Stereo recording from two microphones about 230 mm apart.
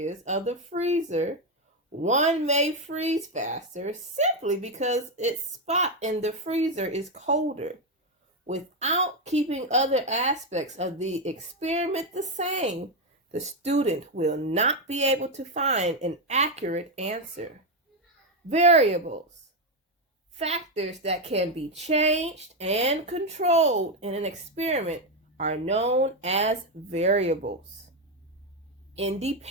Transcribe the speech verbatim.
of the freezer, one may freeze faster simply because its spot in the freezer is colder, without keeping other aspects of the experiment the same. The student will not be able to find an accurate answer. Variables, factors that can be changed and controlled in an experiment, are known as variables. Independent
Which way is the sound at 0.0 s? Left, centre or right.
Right.